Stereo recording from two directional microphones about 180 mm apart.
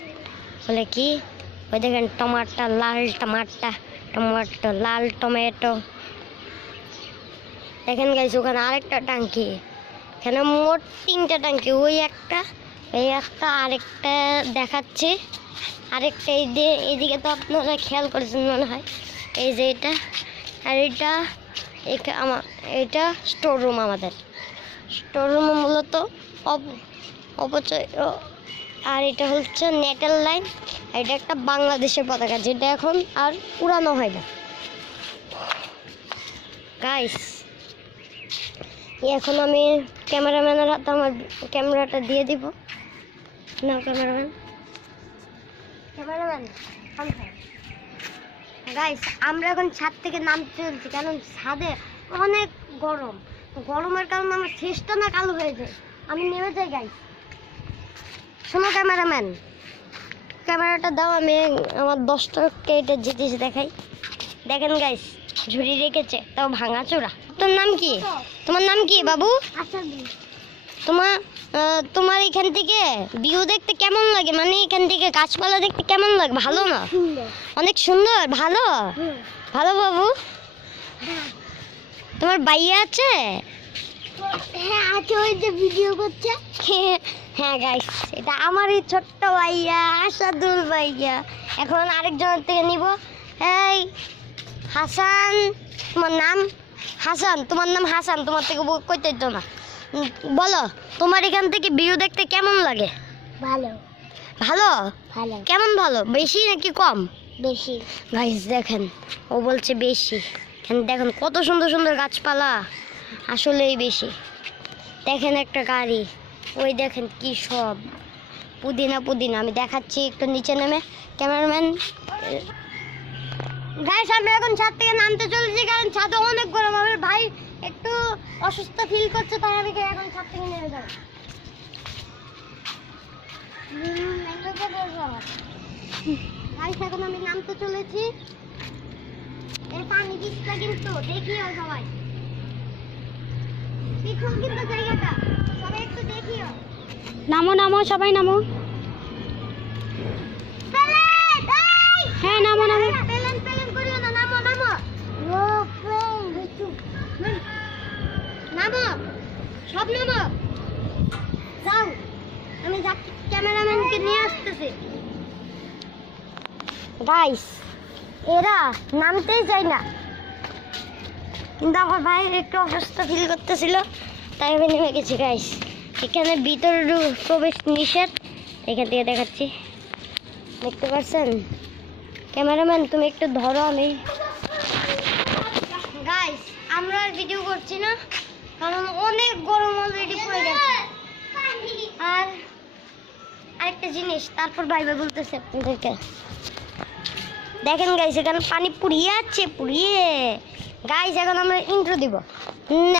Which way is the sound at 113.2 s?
5° left (ahead or behind).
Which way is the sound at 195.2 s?
10° right (ahead or behind).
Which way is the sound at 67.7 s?
10° left (ahead or behind).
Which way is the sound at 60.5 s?
10° left (ahead or behind).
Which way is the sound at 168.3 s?
20° right (ahead or behind).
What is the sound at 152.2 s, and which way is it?
Vehicle, centre (ahead or behind).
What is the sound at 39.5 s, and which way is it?
Speech, 5° left (ahead or behind).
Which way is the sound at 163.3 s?
15° left (ahead or behind).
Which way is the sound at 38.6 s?
5° left (ahead or behind).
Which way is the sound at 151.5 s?
15° left (ahead or behind).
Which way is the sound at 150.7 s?
5° left (ahead or behind).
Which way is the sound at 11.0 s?
15° left (ahead or behind).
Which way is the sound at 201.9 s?
45° left (ahead or behind).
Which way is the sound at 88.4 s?
5° right (ahead or behind).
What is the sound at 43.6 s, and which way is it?
A woman's voice, 45° right (ahead or behind).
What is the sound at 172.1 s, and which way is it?
Speech, 20° left (ahead or behind).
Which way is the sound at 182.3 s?
5° left (ahead or behind).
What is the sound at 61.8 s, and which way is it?
A woman's voice, 35° left (ahead or behind).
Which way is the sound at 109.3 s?
15° left (ahead or behind).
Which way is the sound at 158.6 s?
Centre (ahead or behind).